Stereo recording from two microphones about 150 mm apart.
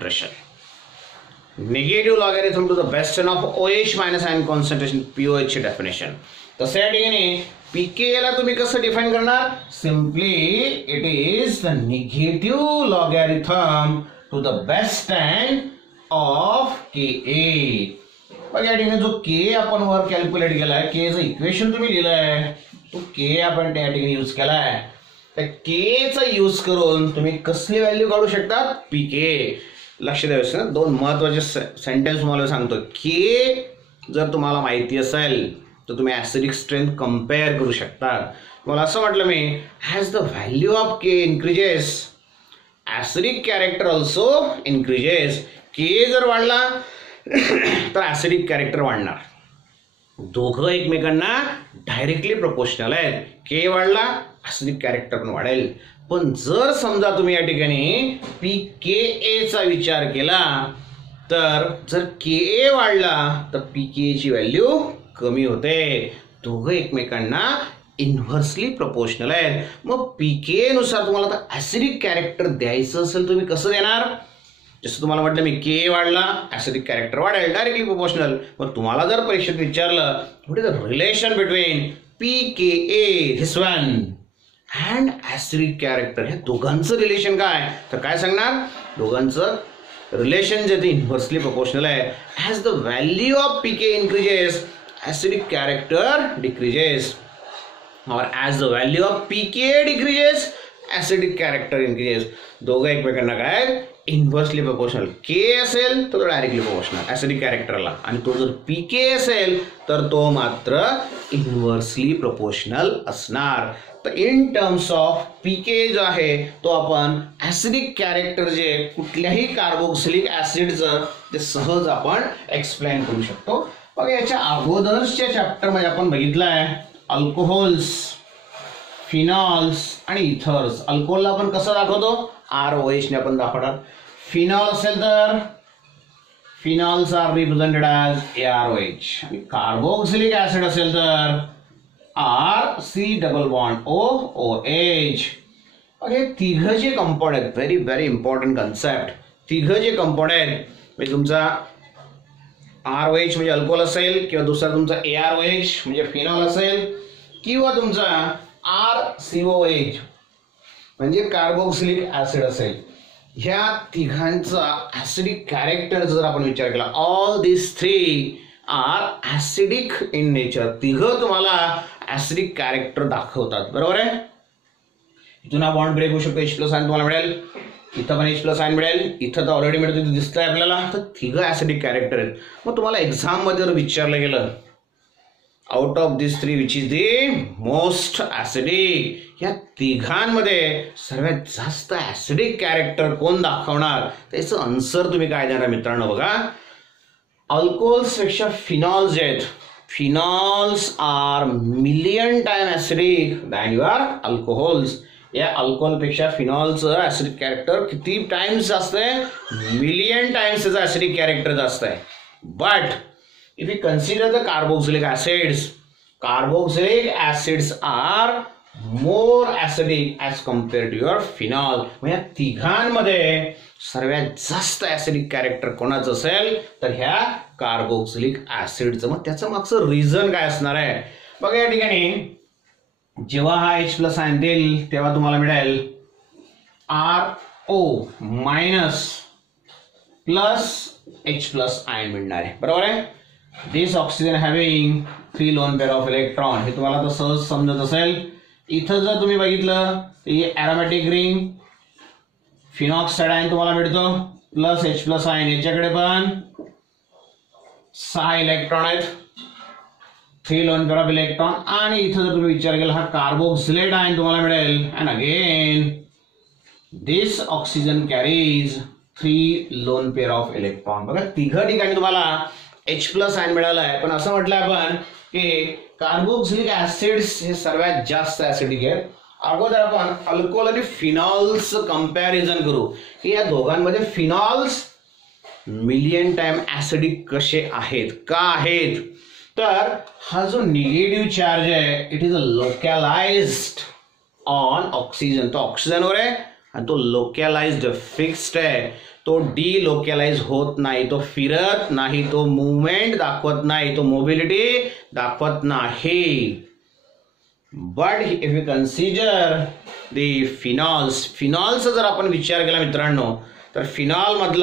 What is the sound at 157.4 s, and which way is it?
Speech, 90° right.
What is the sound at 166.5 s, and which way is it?
Speech, centre (ahead or behind).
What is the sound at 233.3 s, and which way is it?
Speech, centre (ahead or behind).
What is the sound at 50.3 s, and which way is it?
Speech, 5° left (ahead or behind).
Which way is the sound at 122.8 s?
25° right (ahead or behind).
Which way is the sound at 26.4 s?
20° right (ahead or behind).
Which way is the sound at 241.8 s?
5° left (ahead or behind).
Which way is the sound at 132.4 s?
15° right (ahead or behind).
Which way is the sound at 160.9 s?
90° right.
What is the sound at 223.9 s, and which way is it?
Speech, 5° right (ahead or behind).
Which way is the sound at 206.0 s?
5° left (ahead or behind).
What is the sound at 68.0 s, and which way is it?
Speech, centre (ahead or behind).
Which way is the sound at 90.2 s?
5° left (ahead or behind).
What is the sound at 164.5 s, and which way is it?
Speech, 80° right.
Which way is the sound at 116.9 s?
25° right (ahead or behind).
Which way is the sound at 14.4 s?
25° right (ahead or behind).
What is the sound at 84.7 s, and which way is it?
Speech, 15° left (ahead or behind).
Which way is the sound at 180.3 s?
15° left (ahead or behind).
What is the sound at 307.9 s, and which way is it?
Speech, 5° right (ahead or behind).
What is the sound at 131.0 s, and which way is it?
Speech, centre (ahead or behind).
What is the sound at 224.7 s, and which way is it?
Speech, centre (ahead or behind).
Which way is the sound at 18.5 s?
15° right (ahead or behind).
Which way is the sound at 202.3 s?
5° right (ahead or behind).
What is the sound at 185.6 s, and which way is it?
Speech, 5° left (ahead or behind).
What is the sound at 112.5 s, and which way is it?
Speech, centre (ahead or behind).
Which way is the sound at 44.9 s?
Centre (ahead or behind).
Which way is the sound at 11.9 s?
15° right (ahead or behind).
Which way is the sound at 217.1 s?
5° right (ahead or behind).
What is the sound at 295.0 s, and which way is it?
Speech, 10° left (ahead or behind).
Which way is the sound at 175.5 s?
5° left (ahead or behind).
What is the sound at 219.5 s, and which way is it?
Speech, 5° right (ahead or behind).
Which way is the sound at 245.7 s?
5° left (ahead or behind).